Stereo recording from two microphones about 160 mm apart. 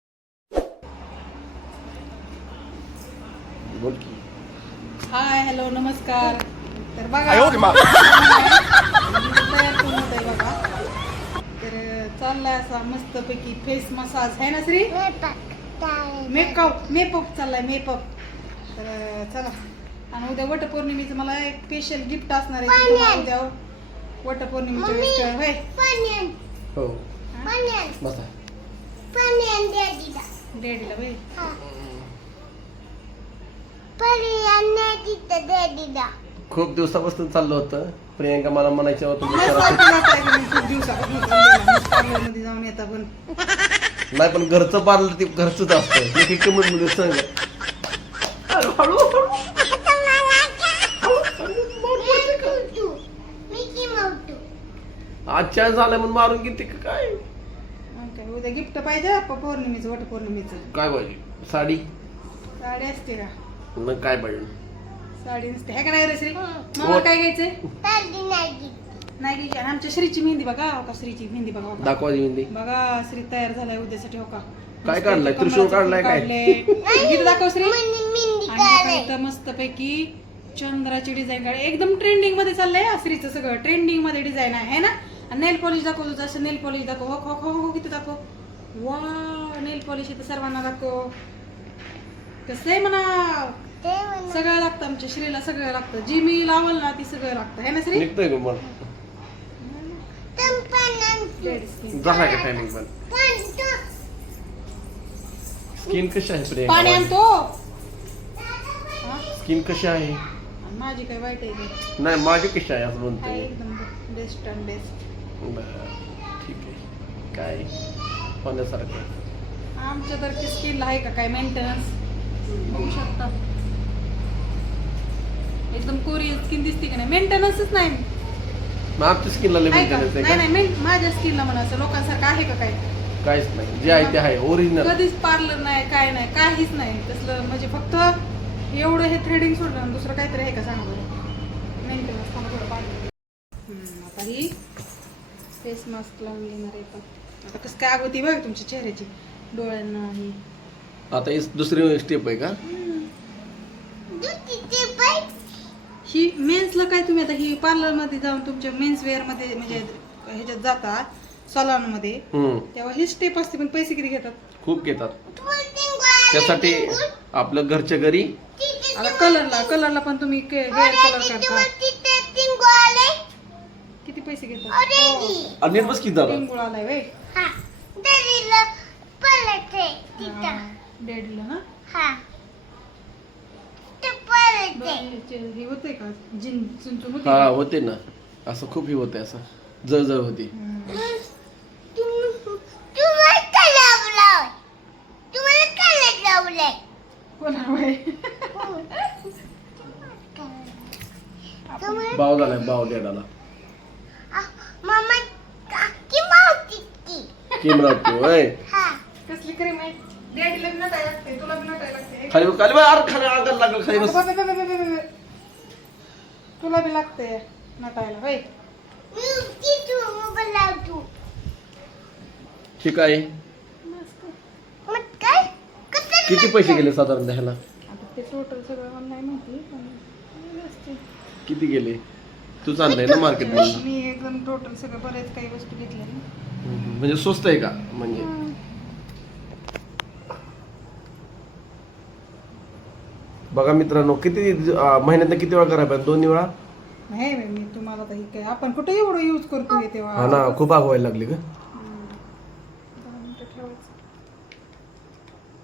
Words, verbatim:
बोल की. Hi hello नमस्कार. तर बघा बघा तर चाललाय असा मस्तपैकी फेस मसाज आहे ना श्री. मेकअप मेकअप चाललाय मेकअप. तर चला. आणि उद्या वटपौर्णिमेचं मला एक स्पेशल गिफ्ट असणार आहे उद्या वटपौर्णिमेच्या वेळेस. हो बसा डॅडीला बाई खूप दिवसापासून चाललं होतं. प्रियंका मला म्हणायचं होतं खूप दिवसापासून जाऊन येता पण नाही. पण घरचं पार्लर ते घरचंच असतं. अच्छा झालं म्हणून मारून किती काय उद्या गिफ्ट पाहिजे पौर्णिमेचं वटपौर्णिमेचं. काय पाहिजे? साडी. साडी असते का? मग काय पाहिजे? साडी नसते हे का नाही रे श्री. मला काय घ्यायचंय? नाही घ्यायची. आमच्या श्रीची मेहंदी बघा हो का. श्रीची मेहंदी बघा. दाखवा मेहंदी बघा. श्री तयार झालाय उद्यासाठी हो का. काय काढलाय? त्रिशूळ काढलाय काय? गीत दाखव श्री. मस्त पैकी चंद्राची डिझाईन काढ. एकदम ट्रेंडिंग मध्ये चाललंय श्रीचं सगळं. ट्रेंडिंग मध्ये डिझाईन आहे ना. नेल पॉलिश दाखव तुझं. असं नेल पॉलिश दाखव. हो हो हो हो किती दाखव. वा नेल पॉलिश इथं सर्वांना दाखव. कसं आहे म्हणा सगळं लागतं आमच्या श्रीला. सगळं लागतं जी मी लावल ना ती सगळं लागतं है ना श्री. स्किन कशी आहे? पाणी आणतो. स्किन कशी आहे? माझी काय वाईट आहे? नाही माझी कशी आहे असं म्हणतो. एकदम बेस्ट अँड बेस्ट. ठीक आहे. काय होण्यासारखं आमच्या तर स्किन आहे का काय मेंटेनन्स बघू शकता. एकदम कोरियन स्किन दिसते की नाही. मेंटेनन्सच नाही. आमच्या स्किनला मेंटेनन्स आहे. नाही नाही माझ्या स्किनला म्हणा असं लोकांसारखं आहे का काय? काहीच नाही. जे आहे ते आहे ओरिजिनल. कधीच पार्लर नाही काय नाही काहीच नाही तसलं. म्हणजे फक्त एवढं हे थ्रेडिंग सोडलं दुसरं काहीतरी आहे का सांगा बरं. मेंटेनन्स आता ही फेस मास्क लावून घेणार आहे. पण आता कसं काय आगोती बघ तुमच्या चेहऱ्याची डोळ्यांना ही. आता ही दुसरी स्टेप आहे का? ही मेन्सला काय तुम्ही आता ही पार्लर मध्ये जाऊन तुमच्या मेन्स वेअर मध्ये म्हणजे ह्याच्यात जाता सलॉन मध्ये तेव्हा ही स्टेप असते. पण पैसे किती घेतात? खूप घेतात. त्यासाठी आपलं घरच्या घरी आता कलरला कलरला पण तुम्ही हेअर कलर करता किती पैसे घेतात? नीट बस किती झालं? टिंगुळ आलाय वे डॅडीला ना. हे होते का जिन चुनचुन होते? हा होते ना. असं खूप ही होते. असं जळजळ होती. बाव झालाय बाव डॅडाला. कसली क्रीम आहे? डॅडीला बी नटायला लागते तुला बी नटायला लागते. खाली खाली अरे खाली आगायला लागलं. खाली बस. तुला बी लागते नटायला होय. ठीक आहे. किती पैसे गेले साधारण ह्याला? आता ते टोटल सगळं मला नाही माहिती. किती गेले? तू चाललंय ना मार्केट मध्ये. मी एकदम टोटल सगळं बरेच काही वस्तू घेतल्या. म्हणजे स्वस्त आहे का? म्हणजे बघा मित्रांनो किती महिन्यात किती वेळा करायला पाहिजे? दोन वेळा. नाही मी तुम्हाला तर काय आपण कुठे एवढं यूज करतोय तेव्हा. हा ना खूप आग व्हायला लागली का?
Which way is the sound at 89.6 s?
30° left (ahead or behind).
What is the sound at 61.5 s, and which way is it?
A man's voice, 10° right (ahead or behind).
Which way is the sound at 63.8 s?
15° right (ahead or behind).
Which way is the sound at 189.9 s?
5° right (ahead or behind).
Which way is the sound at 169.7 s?
20° left (ahead or behind).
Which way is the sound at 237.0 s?
5° right (ahead or behind).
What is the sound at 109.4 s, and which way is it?
Speech, 15° right (ahead or behind).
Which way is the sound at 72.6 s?
45° left (ahead or behind).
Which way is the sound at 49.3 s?
Centre (ahead or behind).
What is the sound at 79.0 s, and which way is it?
A woman's voice, 45° left (ahead or behind).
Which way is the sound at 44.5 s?
10° right (ahead or behind).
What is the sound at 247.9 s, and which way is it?
A woman's voice, 30° left (ahead or behind).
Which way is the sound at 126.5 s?
30° left (ahead or behind).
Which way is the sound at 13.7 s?
30° left (ahead or behind).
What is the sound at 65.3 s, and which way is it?
A woman's voice, 30° left (ahead or behind).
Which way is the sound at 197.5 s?
15° left (ahead or behind).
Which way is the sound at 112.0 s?
15° right (ahead or behind).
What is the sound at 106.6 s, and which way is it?
A woman's voice, 30° left (ahead or behind).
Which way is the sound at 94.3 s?
35° left (ahead or behind).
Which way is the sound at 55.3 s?
15° right (ahead or behind).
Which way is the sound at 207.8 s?
10° right (ahead or behind).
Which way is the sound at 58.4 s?
25° left (ahead or behind).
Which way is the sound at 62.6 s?
25° left (ahead or behind).